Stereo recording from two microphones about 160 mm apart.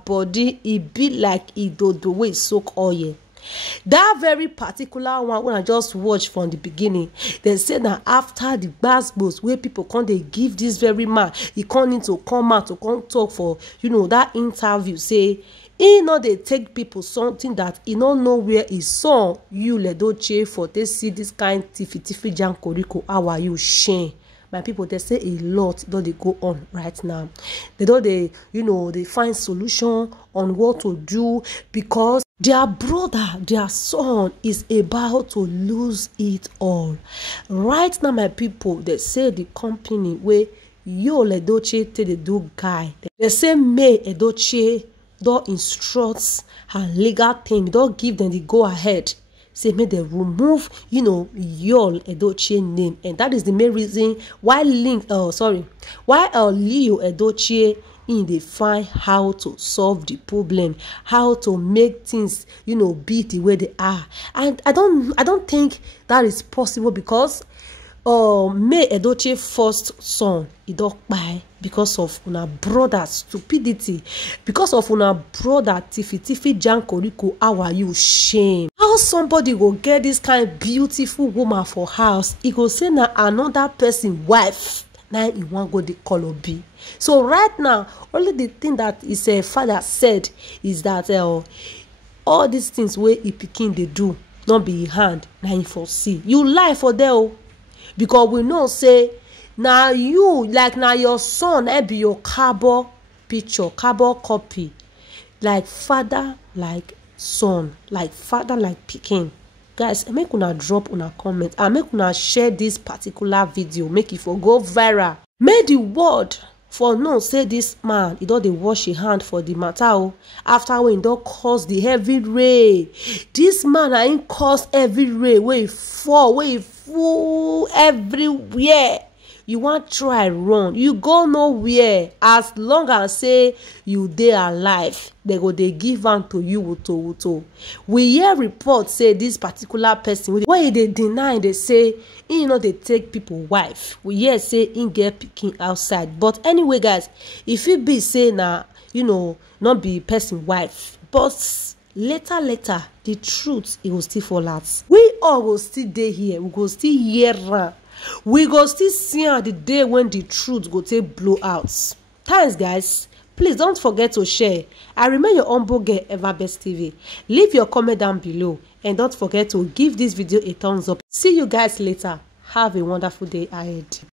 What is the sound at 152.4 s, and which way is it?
A woman's voice, 30° left (ahead or behind).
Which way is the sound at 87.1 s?
25° left (ahead or behind).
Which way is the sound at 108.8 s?
35° left (ahead or behind).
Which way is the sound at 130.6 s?
30° left (ahead or behind).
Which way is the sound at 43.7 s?
35° left (ahead or behind).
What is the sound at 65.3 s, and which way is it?
Speech, 25° left (ahead or behind).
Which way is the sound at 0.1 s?
30° left (ahead or behind).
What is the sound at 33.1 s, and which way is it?
Speech, 40° left (ahead or behind).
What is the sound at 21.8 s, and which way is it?
Speech, 25° left (ahead or behind).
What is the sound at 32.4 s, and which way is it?
Speech, 30° left (ahead or behind).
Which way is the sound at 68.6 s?
30° left (ahead or behind).